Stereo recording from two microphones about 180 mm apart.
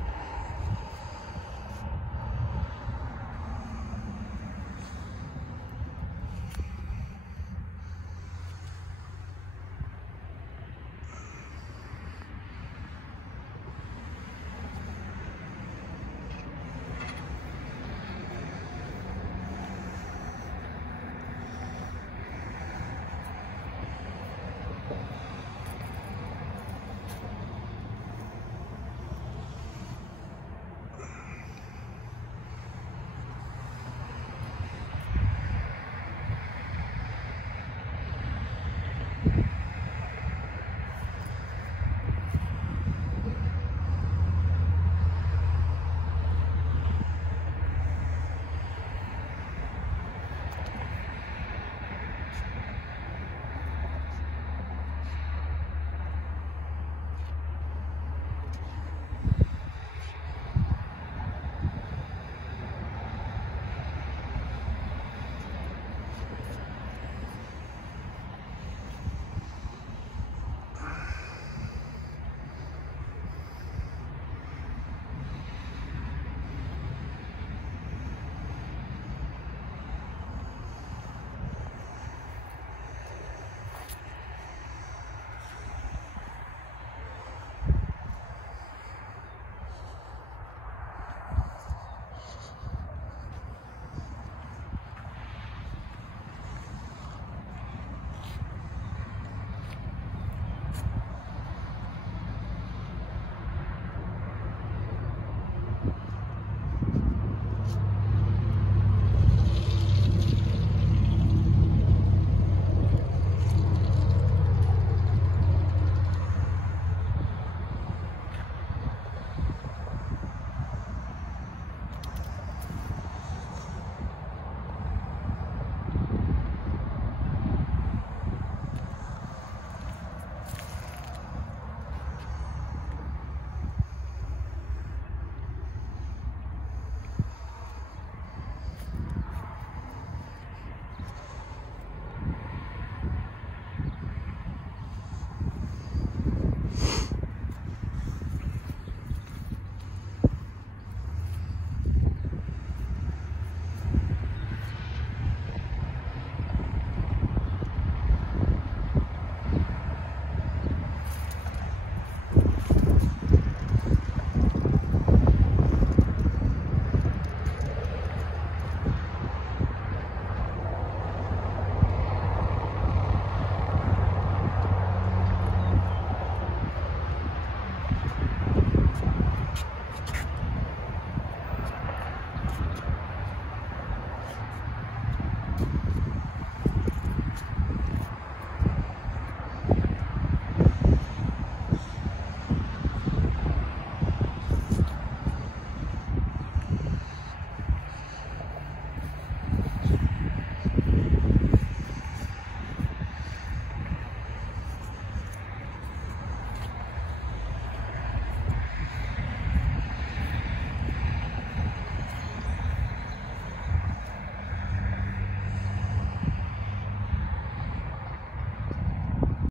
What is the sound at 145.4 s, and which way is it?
Snort, 10° right (ahead or behind).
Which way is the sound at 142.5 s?
15° left (ahead or behind).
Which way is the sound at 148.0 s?
35° right (ahead or behind).